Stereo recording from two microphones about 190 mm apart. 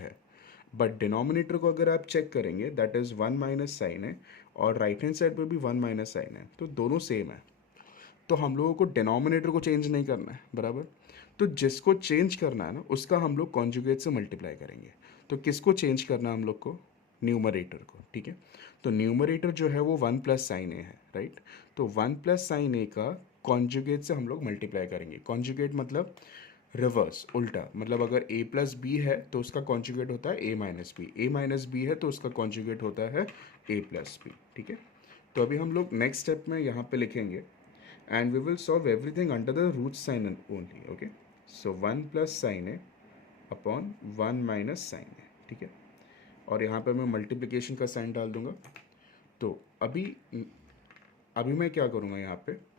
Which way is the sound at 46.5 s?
60° left (ahead or behind).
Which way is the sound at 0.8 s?
55° left (ahead or behind).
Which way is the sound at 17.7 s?
50° left (ahead or behind).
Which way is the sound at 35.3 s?
45° left (ahead or behind).